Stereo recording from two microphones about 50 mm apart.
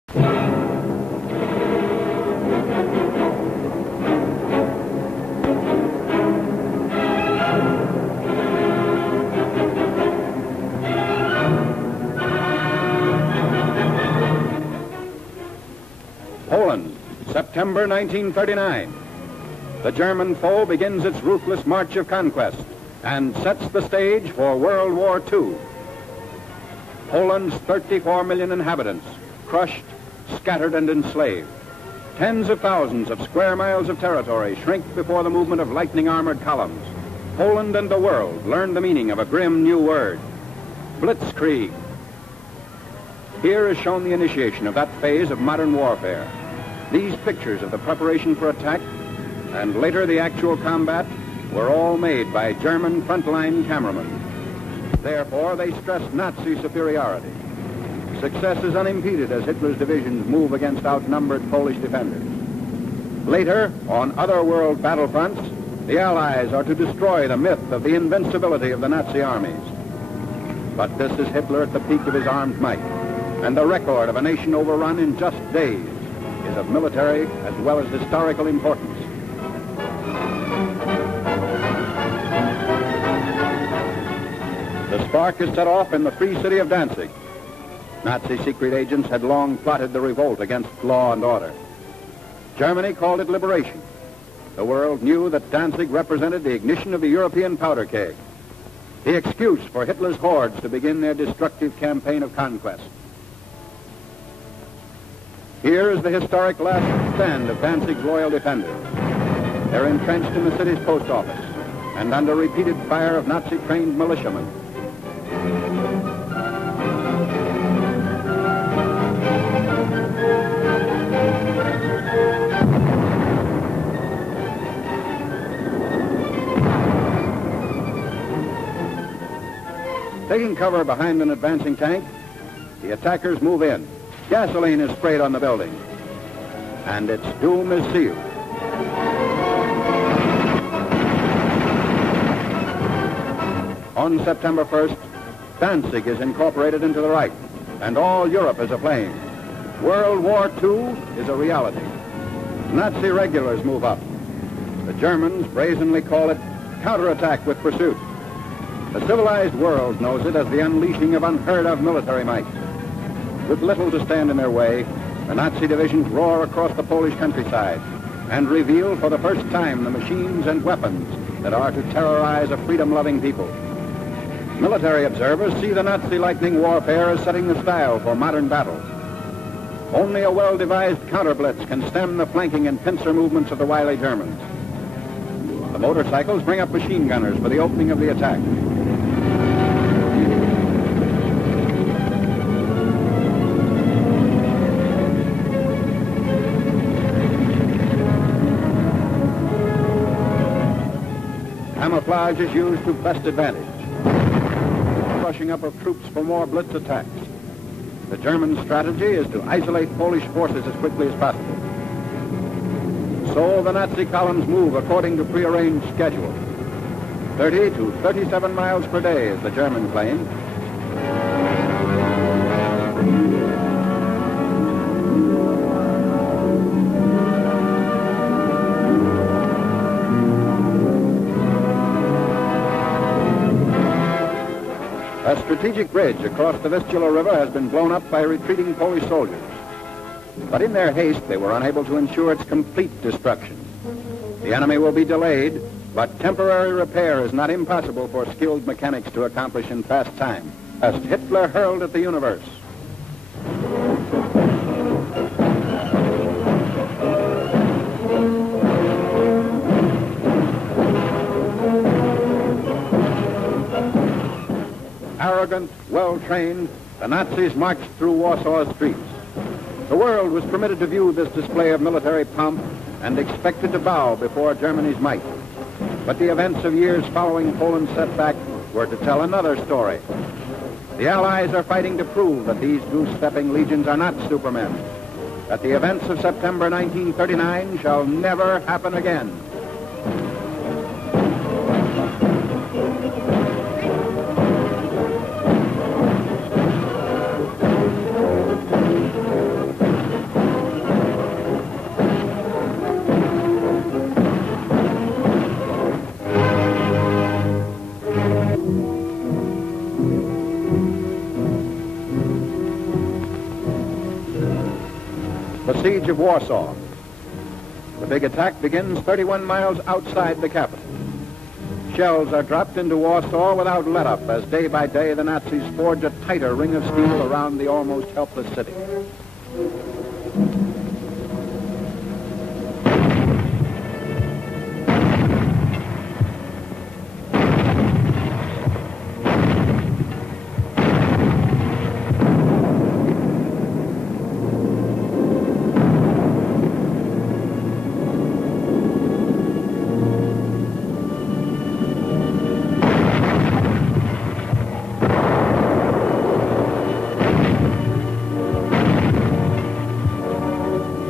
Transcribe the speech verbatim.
Poland, September nineteen thirty-nine. The German foe begins its ruthless march of conquest and sets the stage for World War Two. Poland's thirty-four million inhabitants, crushed, scattered, and enslaved. Tens of thousands of square miles of territory shrink before the movement of lightning-armored columns. Poland and the world learn the meaning of a grim new word, blitzkrieg. Here is shown the initiation of that phase of modern warfare. These pictures of the preparation for attack and later the actual combat were all made by German frontline cameramen. Therefore, they stressed Nazi superiority. Success is unimpeded as Hitler's divisions move against outnumbered Polish defenders. Later, on other world battlefronts, the Allies are to destroy the myth of the invincibility of the Nazi armies. But this is Hitler at the peak of his armed might, and the record of a nation overrun in just days is of military as well as historical importance. The spark is set off in the free city of Danzig. Nazi secret agents had long plotted the revolt against law and order. Germany called it liberation. The world knew that Danzig represented the ignition of the European powder keg, the excuse for Hitler's hordes to begin their destructive campaign of conquest. Here is the historic last stand of Danzig's loyal defenders. They're entrenched in the city's post office and under repeated fire of Nazi-trained militiamen. Taking cover behind an advancing tank, the attackers move in. Gasoline is sprayed on the building, and its doom is sealed. On September first, Danzig is incorporated into the Reich, and all Europe is aflame. World War Two is a reality. Nazi regulars move up. The Germans brazenly call it counterattack with pursuit. The civilized world knows it as the unleashing of unheard-of military might. With little to stand in their way, the Nazi divisions roar across the Polish countryside and reveal for the first time the machines and weapons that are to terrorize a freedom-loving people. Military observers see the Nazi lightning warfare as setting the style for modern battle. Only a well-devised counter-blitz can stem the flanking and pincer movements of the wily Germans. The motorcycles bring up machine gunners for the opening of the attack. Camouflage is used to best advantage. Rushing up of troops for more blitz attacks. The German strategy is to isolate Polish forces as quickly as possible. So the Nazi columns move according to prearranged schedule. thirty to thirty-seven miles per day is the German claim. A strategic bridge across the Vistula River has been blown up by retreating Polish soldiers. But in their haste, they were unable to ensure its complete destruction. The enemy will be delayed, but temporary repair is not impossible for skilled mechanics to accomplish in fast time, as Hitler hurled at the universe. Arrogant, well-trained, the Nazis marched through Warsaw's streets. The world was permitted to view this display of military pomp and expected to bow before Germany's might. But the events of years following Poland's setback were to tell another story. The Allies are fighting to prove that these goose-stepping legions are not supermen, that the events of September nineteen thirty-nine shall never happen again. The Siege of Warsaw. The big attack begins thirty-one miles outside the capital. Shells are dropped into Warsaw without let-up as day by day the Nazis forge a tighter ring of steel around the almost helpless city.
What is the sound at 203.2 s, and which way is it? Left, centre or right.
Speech, left.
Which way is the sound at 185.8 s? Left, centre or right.
Left.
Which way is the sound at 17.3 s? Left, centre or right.
Left.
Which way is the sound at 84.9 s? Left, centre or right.
Left.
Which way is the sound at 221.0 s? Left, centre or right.
Left.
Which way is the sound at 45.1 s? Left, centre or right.
Left.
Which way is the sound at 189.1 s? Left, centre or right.
Left.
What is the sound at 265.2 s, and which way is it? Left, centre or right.
A man's voice, left.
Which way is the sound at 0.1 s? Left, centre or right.
Left.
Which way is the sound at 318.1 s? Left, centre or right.
Left.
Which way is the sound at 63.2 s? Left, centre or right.
Left.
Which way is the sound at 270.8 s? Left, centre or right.
Left.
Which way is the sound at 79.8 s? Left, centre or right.
Left.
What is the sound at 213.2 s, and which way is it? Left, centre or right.
Speech, left.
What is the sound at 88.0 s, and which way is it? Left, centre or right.
Speech, left.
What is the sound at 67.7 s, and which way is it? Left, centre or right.
Speech, left.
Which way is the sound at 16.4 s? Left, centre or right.
Left.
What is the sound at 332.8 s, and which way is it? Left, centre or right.
Artillery fire, left.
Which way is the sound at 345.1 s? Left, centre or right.
Left.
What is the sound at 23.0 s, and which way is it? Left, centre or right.
A man's voice, left.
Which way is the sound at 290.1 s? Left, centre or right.
Left.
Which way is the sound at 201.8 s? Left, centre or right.
Left.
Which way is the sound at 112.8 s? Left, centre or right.
Left.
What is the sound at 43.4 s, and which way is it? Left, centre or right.
A man's voice, left.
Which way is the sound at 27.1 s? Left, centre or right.
Left.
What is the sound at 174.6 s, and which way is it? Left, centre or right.
Speech, left.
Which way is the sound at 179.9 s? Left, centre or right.
Left.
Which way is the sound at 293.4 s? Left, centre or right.
Left.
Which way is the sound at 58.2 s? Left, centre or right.
Left.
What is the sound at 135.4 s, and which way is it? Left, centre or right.
Speech, left.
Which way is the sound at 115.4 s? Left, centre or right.
Left.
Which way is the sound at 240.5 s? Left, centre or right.
Left.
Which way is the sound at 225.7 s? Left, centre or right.
Left.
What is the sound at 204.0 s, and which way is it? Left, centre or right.
Artillery fire, left.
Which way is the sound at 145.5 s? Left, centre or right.
Left.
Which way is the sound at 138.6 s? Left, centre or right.
Left.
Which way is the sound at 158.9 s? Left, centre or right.
Left.